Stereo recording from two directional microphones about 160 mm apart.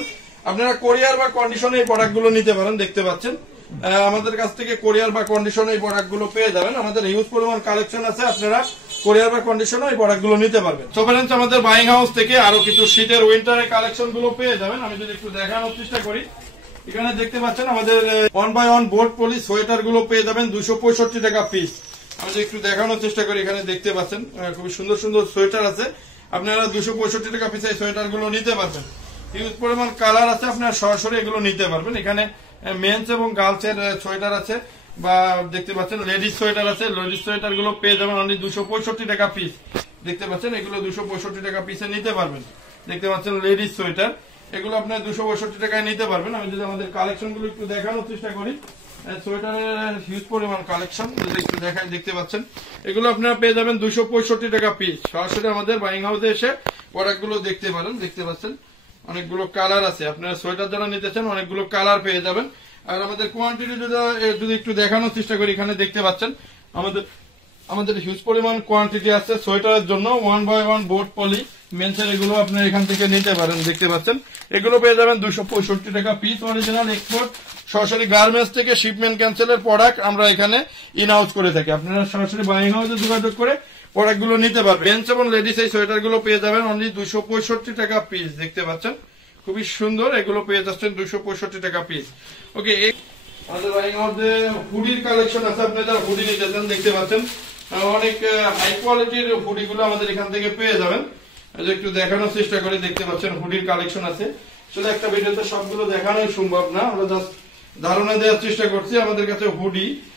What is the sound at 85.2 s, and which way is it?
A man's voice, 5° right (ahead or behind).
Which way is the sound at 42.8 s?
Centre (ahead or behind).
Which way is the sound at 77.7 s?
25° right (ahead or behind).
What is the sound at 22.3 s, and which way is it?
A man's voice, 5° left (ahead or behind).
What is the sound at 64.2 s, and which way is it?
A man's voice, centre (ahead or behind).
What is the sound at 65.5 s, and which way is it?
Speech, 10° right (ahead or behind).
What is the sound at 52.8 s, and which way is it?
Speech, 10° left (ahead or behind).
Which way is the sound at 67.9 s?
30° right (ahead or behind).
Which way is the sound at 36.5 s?
10° left (ahead or behind).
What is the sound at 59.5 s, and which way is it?
A man's voice, 5° left (ahead or behind).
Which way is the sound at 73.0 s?
25° right (ahead or behind).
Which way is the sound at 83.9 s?
20° right (ahead or behind).